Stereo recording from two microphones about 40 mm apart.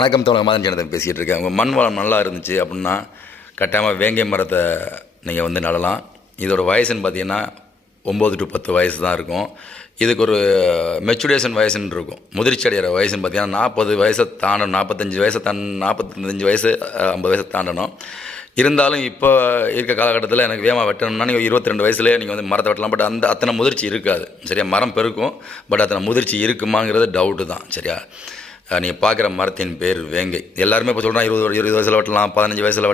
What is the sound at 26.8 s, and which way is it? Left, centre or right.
A man's voice, left.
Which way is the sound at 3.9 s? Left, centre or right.
Left.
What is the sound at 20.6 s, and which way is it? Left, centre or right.
A man's voice, left.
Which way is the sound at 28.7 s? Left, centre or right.
Left.